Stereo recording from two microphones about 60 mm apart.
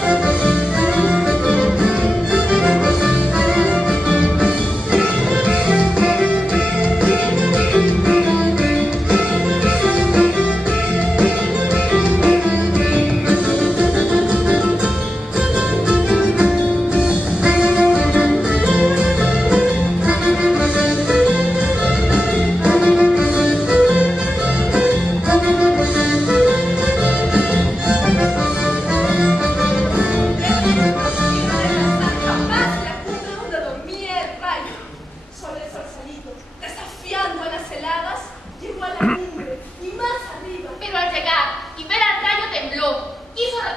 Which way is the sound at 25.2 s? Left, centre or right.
Centre.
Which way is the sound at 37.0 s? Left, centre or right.
Centre.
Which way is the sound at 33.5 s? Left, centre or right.
Centre.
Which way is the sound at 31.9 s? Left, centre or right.
Centre.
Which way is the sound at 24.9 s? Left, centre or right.
Centre.